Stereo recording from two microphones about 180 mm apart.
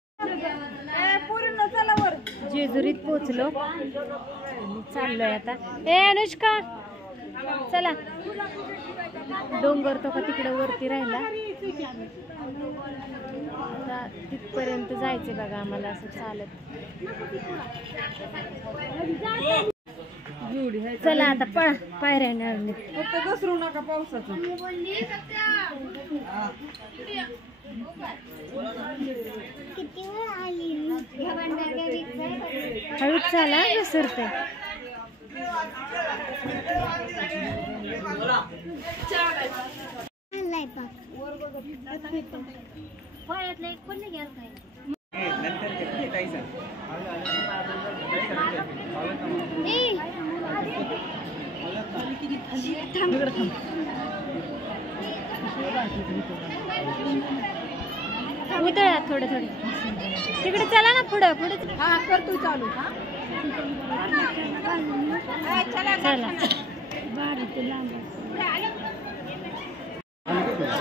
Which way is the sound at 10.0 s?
Centre (ahead or behind).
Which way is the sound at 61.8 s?
20° left (ahead or behind).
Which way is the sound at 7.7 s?
Centre (ahead or behind).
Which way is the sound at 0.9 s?
15° left (ahead or behind).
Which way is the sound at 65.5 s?
15° right (ahead or behind).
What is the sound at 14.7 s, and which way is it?
Speech, 5° left (ahead or behind).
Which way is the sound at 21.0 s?
10° left (ahead or behind).